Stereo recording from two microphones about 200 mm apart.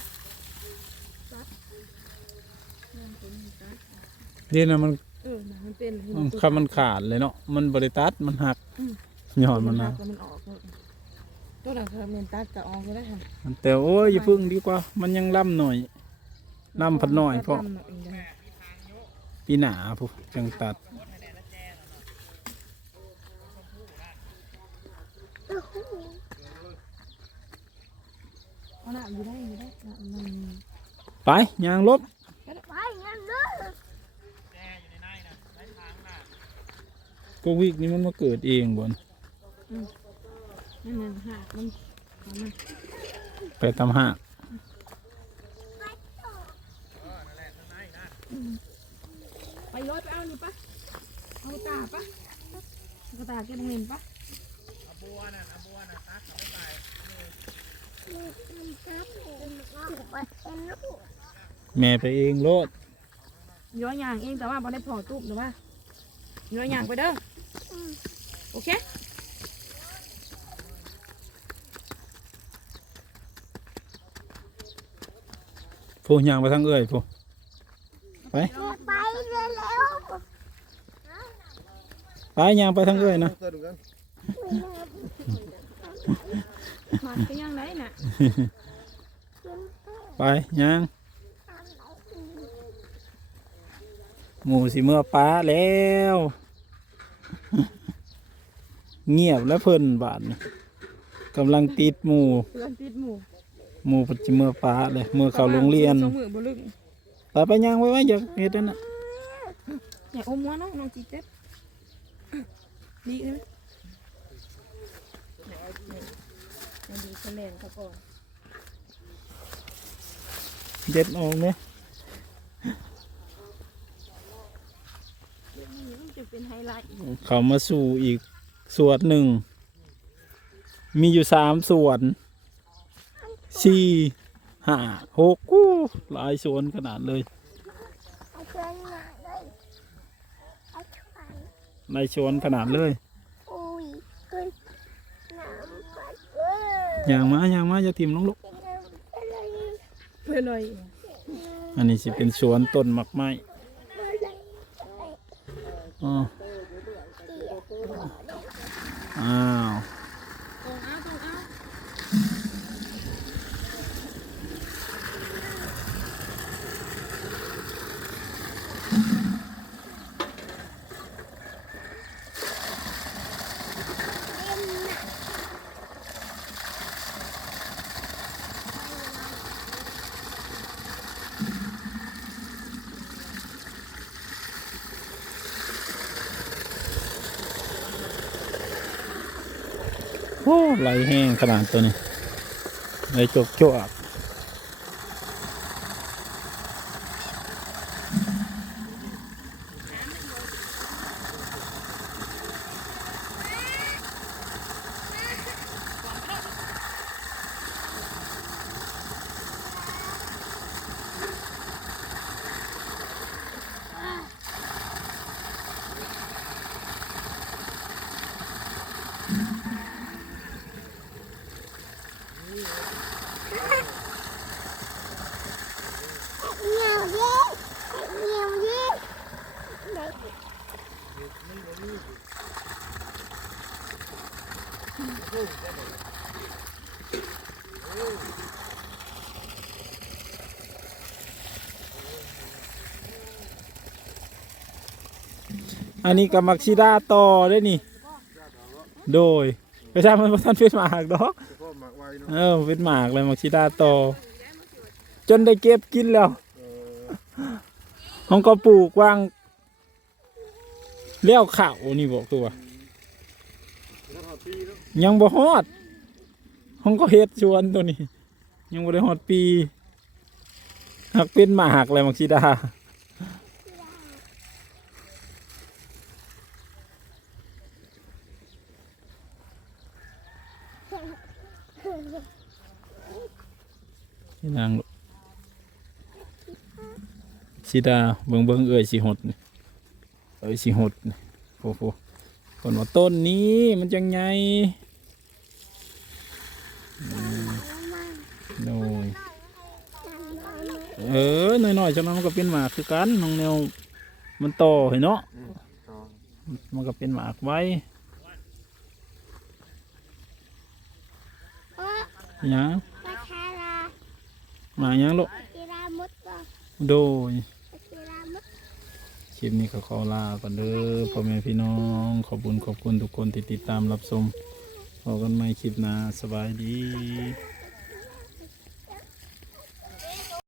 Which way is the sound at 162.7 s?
20° right (ahead or behind).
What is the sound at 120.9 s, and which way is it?
Speech, 15° right (ahead or behind).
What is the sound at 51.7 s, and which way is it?
Speech, 50° left (ahead or behind).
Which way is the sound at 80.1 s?
Centre (ahead or behind).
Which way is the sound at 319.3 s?
20° right (ahead or behind).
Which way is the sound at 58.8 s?
45° left (ahead or behind).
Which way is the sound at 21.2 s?
50° right (ahead or behind).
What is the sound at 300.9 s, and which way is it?
Speech, 25° right (ahead or behind).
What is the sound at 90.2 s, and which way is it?
Speech, 20° right (ahead or behind).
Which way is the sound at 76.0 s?
25° right (ahead or behind).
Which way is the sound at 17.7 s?
55° right (ahead or behind).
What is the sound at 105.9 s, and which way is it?
Speech, 60° right (ahead or behind).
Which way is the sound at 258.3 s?
5° right (ahead or behind).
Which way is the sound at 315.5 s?
35° right (ahead or behind).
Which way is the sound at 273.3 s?
55° right (ahead or behind).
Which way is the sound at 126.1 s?
20° left (ahead or behind).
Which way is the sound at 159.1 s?
20° right (ahead or behind).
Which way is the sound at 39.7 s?
30° left (ahead or behind).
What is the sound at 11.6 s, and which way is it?
Speech, 45° right (ahead or behind).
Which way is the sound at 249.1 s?
20° right (ahead or behind).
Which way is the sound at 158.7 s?
Centre (ahead or behind).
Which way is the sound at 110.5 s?
40° right (ahead or behind).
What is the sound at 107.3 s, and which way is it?
Speech, 20° right (ahead or behind).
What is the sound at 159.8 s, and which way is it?
Engine, centre (ahead or behind).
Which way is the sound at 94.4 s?
15° right (ahead or behind).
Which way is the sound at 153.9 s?
35° right (ahead or behind).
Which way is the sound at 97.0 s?
60° left (ahead or behind).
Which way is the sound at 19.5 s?
20° right (ahead or behind).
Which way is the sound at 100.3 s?
55° left (ahead or behind).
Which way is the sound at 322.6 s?
35° right (ahead or behind).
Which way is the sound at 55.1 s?
50° left (ahead or behind).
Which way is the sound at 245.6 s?
20° right (ahead or behind).